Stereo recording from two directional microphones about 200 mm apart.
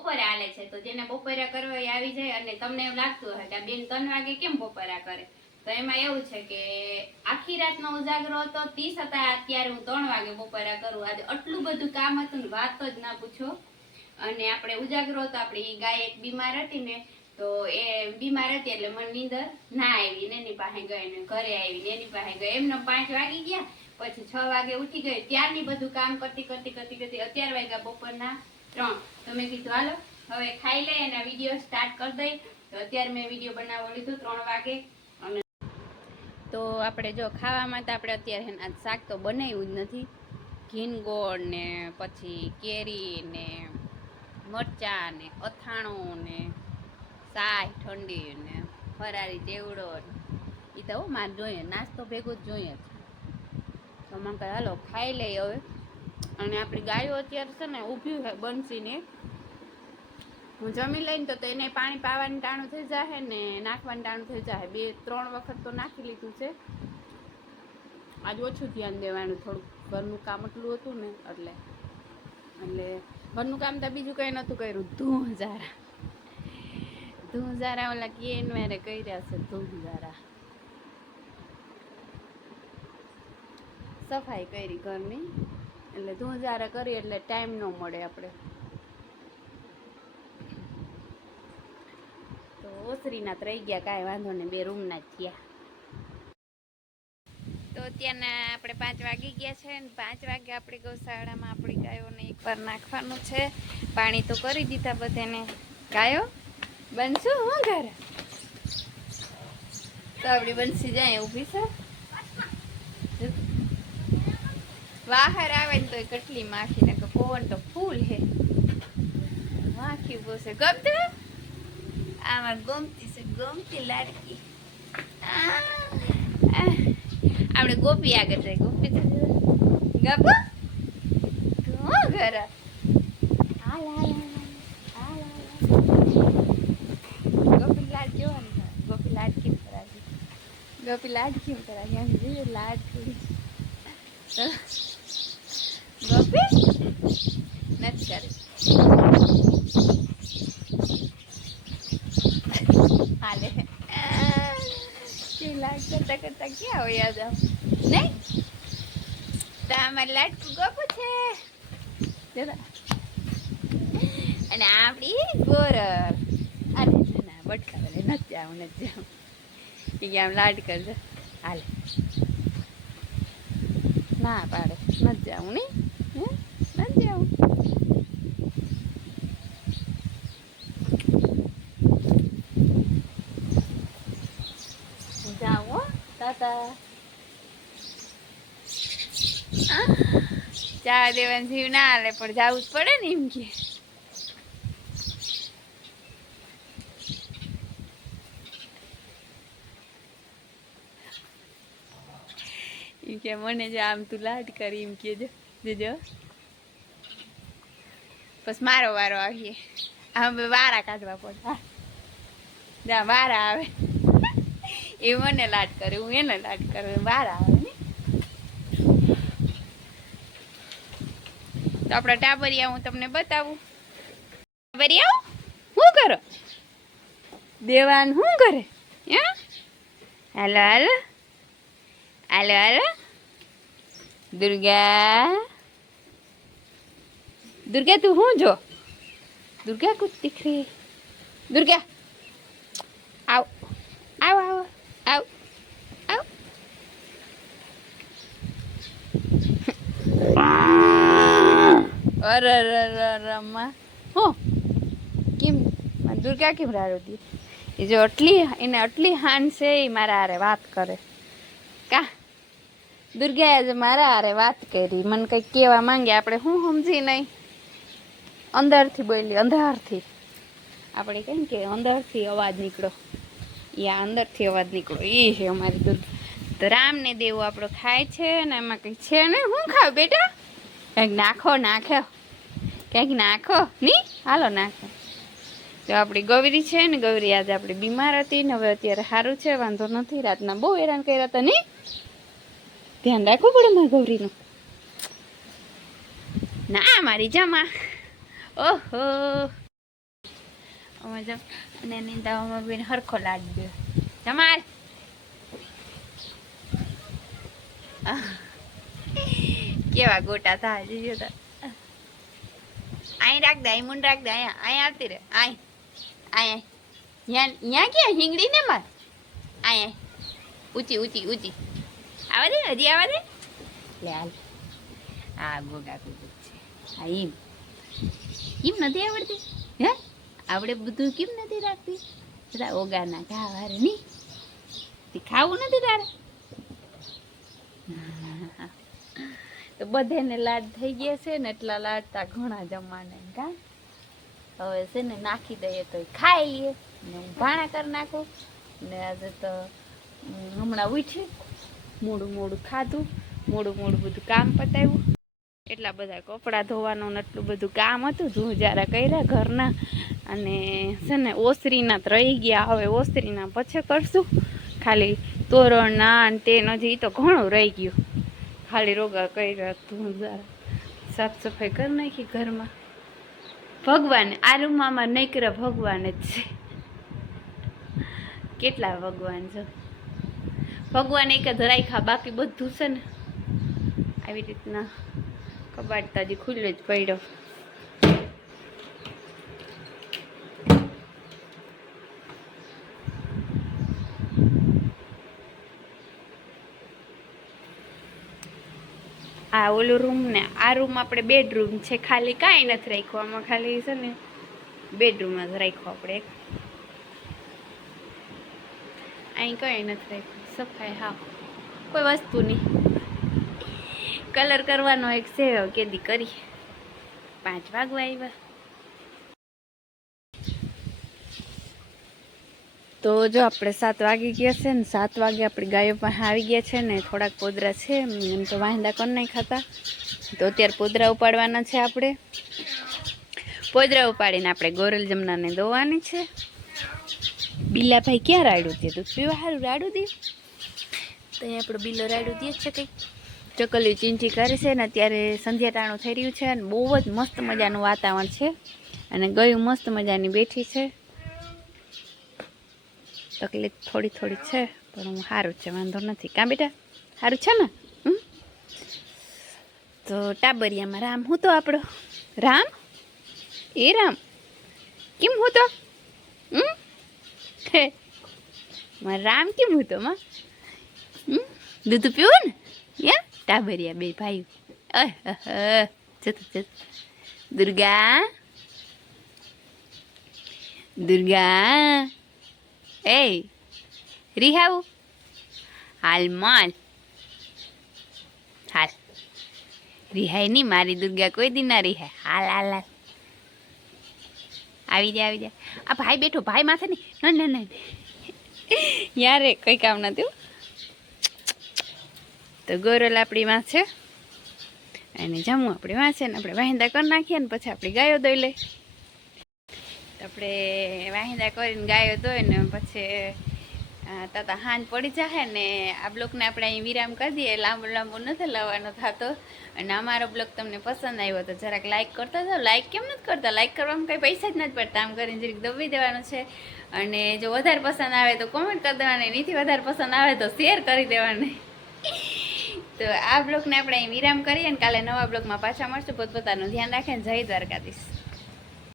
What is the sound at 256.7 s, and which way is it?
Speech, centre (ahead or behind).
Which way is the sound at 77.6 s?
Centre (ahead or behind).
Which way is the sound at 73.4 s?
25° left (ahead or behind).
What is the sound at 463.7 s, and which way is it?
Speech, 10° right (ahead or behind).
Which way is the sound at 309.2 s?
15° right (ahead or behind).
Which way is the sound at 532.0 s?
Centre (ahead or behind).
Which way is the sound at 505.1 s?
5° left (ahead or behind).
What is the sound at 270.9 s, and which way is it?
Speech, 20° right (ahead or behind).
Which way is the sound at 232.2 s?
5° right (ahead or behind).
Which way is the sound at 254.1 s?
10° right (ahead or behind).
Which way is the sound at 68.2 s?
20° left (ahead or behind).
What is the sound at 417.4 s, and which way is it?
Speech, 5° left (ahead or behind).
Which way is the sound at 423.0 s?
25° right (ahead or behind).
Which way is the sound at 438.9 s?
10° right (ahead or behind).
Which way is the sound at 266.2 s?
5° left (ahead or behind).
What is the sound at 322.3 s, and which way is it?
A woman's voice, 10° right (ahead or behind).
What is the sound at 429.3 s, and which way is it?
Speech, centre (ahead or behind).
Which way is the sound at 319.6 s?
Centre (ahead or behind).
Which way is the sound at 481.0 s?
5° right (ahead or behind).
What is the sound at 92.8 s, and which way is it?
A woman's voice, 10° left (ahead or behind).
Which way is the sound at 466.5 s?
5° right (ahead or behind).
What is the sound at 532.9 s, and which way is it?
A woman's voice, centre (ahead or behind).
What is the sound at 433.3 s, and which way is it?
Speech, 5° right (ahead or behind).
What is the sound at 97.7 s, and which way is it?
A woman's voice, centre (ahead or behind).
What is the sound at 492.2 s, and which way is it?
A woman's voice, 5° right (ahead or behind).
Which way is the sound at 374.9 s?
10° right (ahead or behind).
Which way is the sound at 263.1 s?
15° right (ahead or behind).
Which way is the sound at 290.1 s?
20° right (ahead or behind).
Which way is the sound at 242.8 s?
10° right (ahead or behind).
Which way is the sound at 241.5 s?
20° right (ahead or behind).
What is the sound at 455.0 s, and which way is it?
Speech, 5° left (ahead or behind).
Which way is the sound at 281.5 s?
10° right (ahead or behind).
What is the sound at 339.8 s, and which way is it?
A woman's voice, 10° left (ahead or behind).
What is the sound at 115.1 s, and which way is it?
A woman's voice, 10° left (ahead or behind).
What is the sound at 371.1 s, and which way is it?
Speech, 10° right (ahead or behind).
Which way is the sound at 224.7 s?
Centre (ahead or behind).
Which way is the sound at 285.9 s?
5° right (ahead or behind).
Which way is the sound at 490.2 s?
5° right (ahead or behind).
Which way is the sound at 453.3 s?
5° right (ahead or behind).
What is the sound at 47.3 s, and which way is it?
A woman's voice, centre (ahead or behind).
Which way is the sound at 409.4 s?
Centre (ahead or behind).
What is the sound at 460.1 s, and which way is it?
Speech, 10° right (ahead or behind).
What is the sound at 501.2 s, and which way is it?
Shuffling cards, 15° right (ahead or behind).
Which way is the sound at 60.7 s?
15° left (ahead or behind).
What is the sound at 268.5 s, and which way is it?
A woman's voice, 10° right (ahead or behind).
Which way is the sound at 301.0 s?
Centre (ahead or behind).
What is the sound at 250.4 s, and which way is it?
Livestock, 15° right (ahead or behind).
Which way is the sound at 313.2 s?
10° right (ahead or behind).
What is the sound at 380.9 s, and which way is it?
A woman's voice, 10° right (ahead or behind).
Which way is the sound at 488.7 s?
5° right (ahead or behind).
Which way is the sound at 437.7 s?
35° right (ahead or behind).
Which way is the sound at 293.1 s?
30° right (ahead or behind).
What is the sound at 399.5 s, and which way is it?
A woman's voice, 10° right (ahead or behind).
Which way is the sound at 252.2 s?
5° right (ahead or behind).